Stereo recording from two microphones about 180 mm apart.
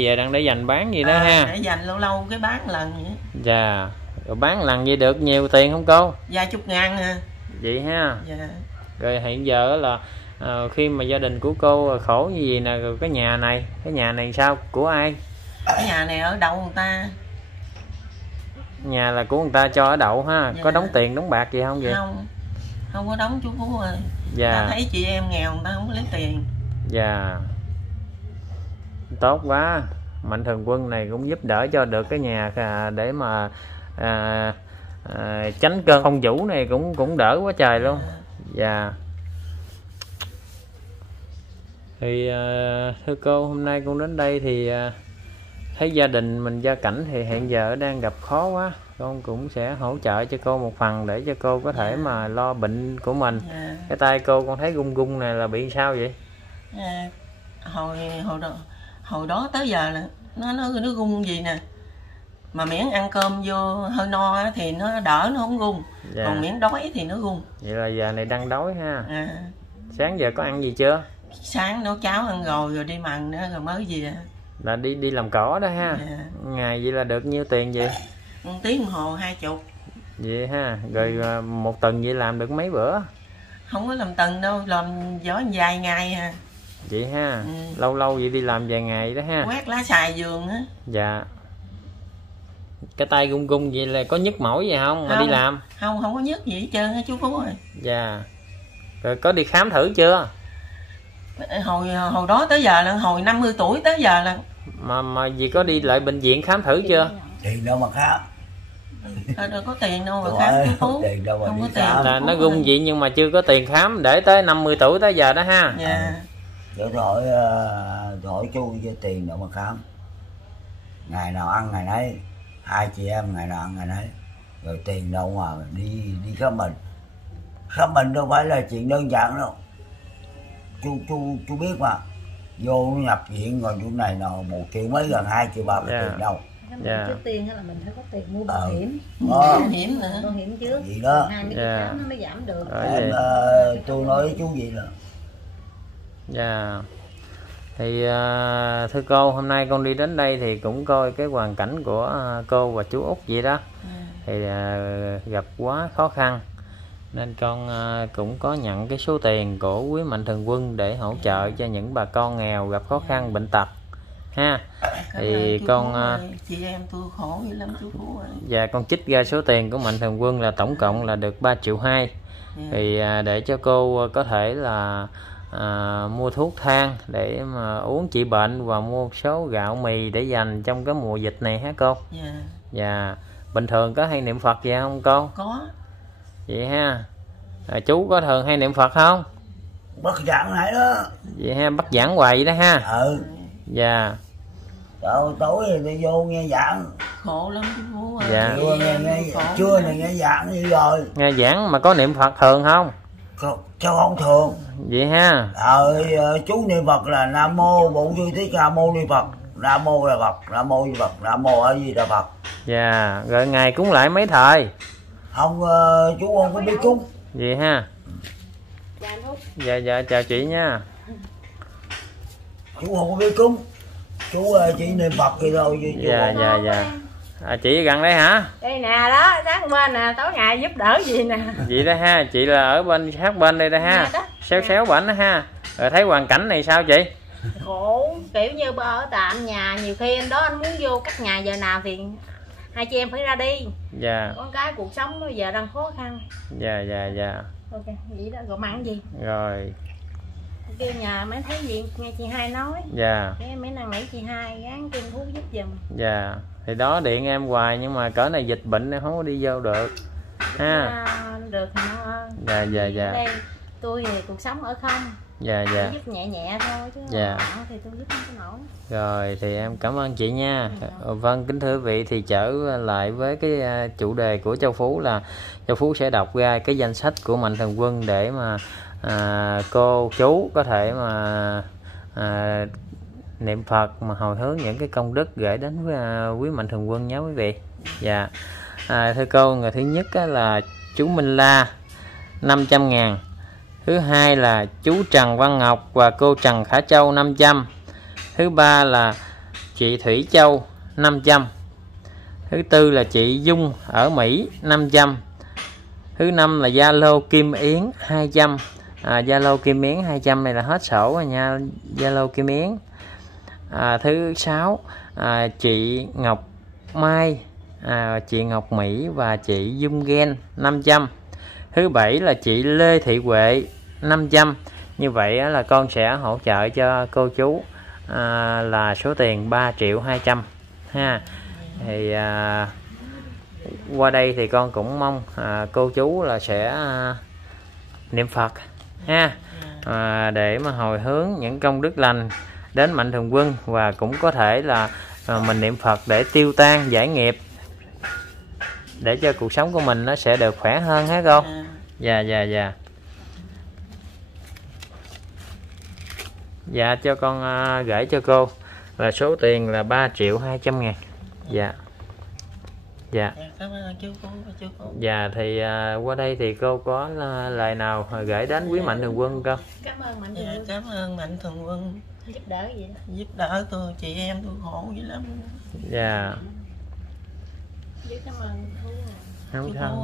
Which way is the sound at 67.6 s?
15° right (ahead or behind).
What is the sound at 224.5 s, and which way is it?
Speech, 40° right (ahead or behind).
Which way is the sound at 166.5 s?
15° left (ahead or behind).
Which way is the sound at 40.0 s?
15° right (ahead or behind).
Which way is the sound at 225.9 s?
15° right (ahead or behind).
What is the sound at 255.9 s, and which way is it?
Speech, 20° right (ahead or behind).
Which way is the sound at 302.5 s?
20° right (ahead or behind).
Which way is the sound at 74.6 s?
20° right (ahead or behind).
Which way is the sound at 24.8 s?
Centre (ahead or behind).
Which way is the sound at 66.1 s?
15° right (ahead or behind).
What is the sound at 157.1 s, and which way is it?
Speech, 30° right (ahead or behind).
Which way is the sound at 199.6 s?
20° right (ahead or behind).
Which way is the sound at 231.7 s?
15° right (ahead or behind).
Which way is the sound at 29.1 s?
15° right (ahead or behind).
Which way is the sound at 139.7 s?
25° left (ahead or behind).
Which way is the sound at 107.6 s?
45° right (ahead or behind).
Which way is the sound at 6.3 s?
Centre (ahead or behind).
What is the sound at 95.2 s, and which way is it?
Speech, 25° right (ahead or behind).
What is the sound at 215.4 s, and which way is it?
Mantra, 20° right (ahead or behind).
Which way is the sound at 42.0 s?
30° right (ahead or behind).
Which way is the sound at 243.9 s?
15° right (ahead or behind).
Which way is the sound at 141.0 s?
20° right (ahead or behind).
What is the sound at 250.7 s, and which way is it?
Speech, 15° left (ahead or behind).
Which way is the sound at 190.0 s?
15° right (ahead or behind).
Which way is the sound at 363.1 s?
10° right (ahead or behind).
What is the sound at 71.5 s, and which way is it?
Speech, centre (ahead or behind).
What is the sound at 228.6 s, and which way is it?
A woman's voice, 10° left (ahead or behind).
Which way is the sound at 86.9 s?
20° right (ahead or behind).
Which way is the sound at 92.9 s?
25° right (ahead or behind).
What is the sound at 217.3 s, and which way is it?
Speech, 15° right (ahead or behind).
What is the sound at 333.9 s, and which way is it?
Speech, 15° right (ahead or behind).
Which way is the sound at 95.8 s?
Centre (ahead or behind).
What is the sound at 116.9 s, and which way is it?
Speech, 35° right (ahead or behind).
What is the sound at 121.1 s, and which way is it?
A man's voice, 15° right (ahead or behind).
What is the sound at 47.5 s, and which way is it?
Speech, 15° right (ahead or behind).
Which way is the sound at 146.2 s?
20° right (ahead or behind).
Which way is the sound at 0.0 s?
35° right (ahead or behind).